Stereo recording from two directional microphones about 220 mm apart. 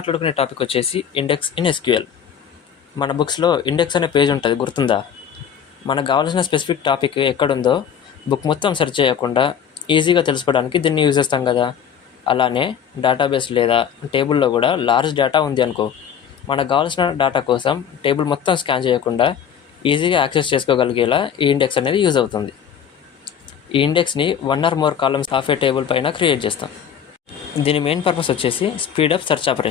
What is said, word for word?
మాట్లాడుకునే టాపిక్ వచ్చేసి index in SQL. మన బుక్స్లో ఇండెక్స్ అనే పేజ్ ఉంటుంది, గుర్తుందా? మనకు కావాల్సిన స్పెసిఫిక్ టాపిక్ ఎక్కడుందో బుక్ మొత్తం సెర్చ్ చేయకుండా ఈజీగా తెలుసుకోవడానికి దీన్ని యూజ్ చేస్తాం కదా. అలానే డేటాబేస్ లేదా టేబుల్లో కూడా లార్జ్ డేటా ఉంది అనుకో, మనకు కావాల్సిన డేటా కోసం టేబుల్ మొత్తం స్కాన్ చేయకుండా ఈజీగా యాక్సెస్ చేసుకోగలిగేలా ఈ ఇండెక్స్ అనేది యూజ్ అవుతుంది. ఈ ఇండెక్స్ని one or more columns of A table పైన క్రియేట్ చేస్తాం. దీని మెయిన్ పర్పస్ వచ్చేసి స్పీడప్ సెర్చ్ ఆపరేషన్.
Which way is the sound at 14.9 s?
20° left (ahead or behind).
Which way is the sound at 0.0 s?
25° left (ahead or behind).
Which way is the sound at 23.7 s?
20° left (ahead or behind).